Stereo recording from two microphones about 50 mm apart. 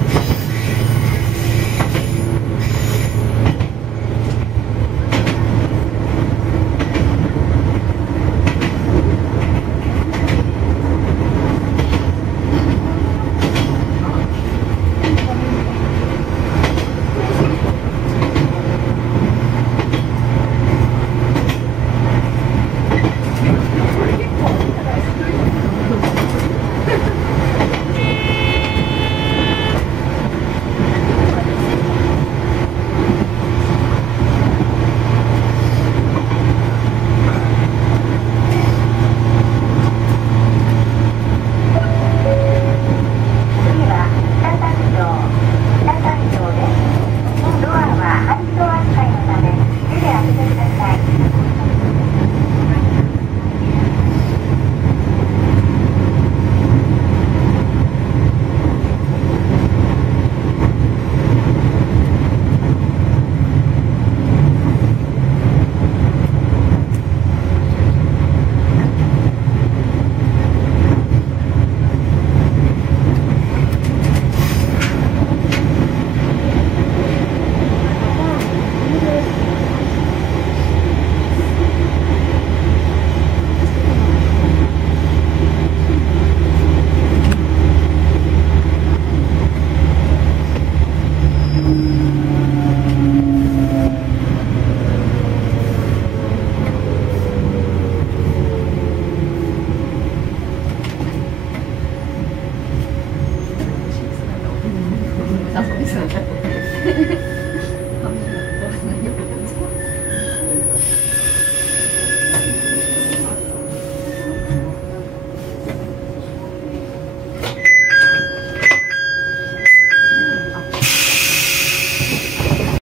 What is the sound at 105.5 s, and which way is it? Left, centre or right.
Speech, centre.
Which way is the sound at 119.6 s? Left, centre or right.
Centre.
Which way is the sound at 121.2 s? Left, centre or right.
Centre.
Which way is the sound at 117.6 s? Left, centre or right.
Centre.